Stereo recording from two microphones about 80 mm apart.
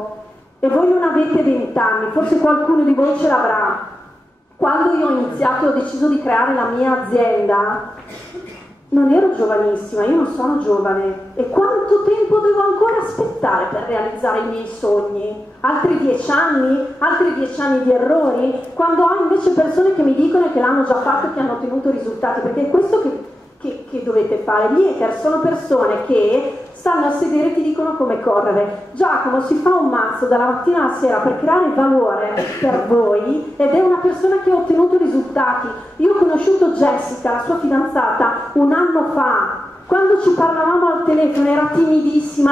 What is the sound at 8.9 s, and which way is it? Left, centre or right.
A woman's voice, centre.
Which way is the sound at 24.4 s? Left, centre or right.
Centre.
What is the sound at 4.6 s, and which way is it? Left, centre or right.
A woman's voice, centre.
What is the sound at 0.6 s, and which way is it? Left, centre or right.
A woman's voice, centre.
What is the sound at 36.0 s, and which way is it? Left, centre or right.
A woman's voice, centre.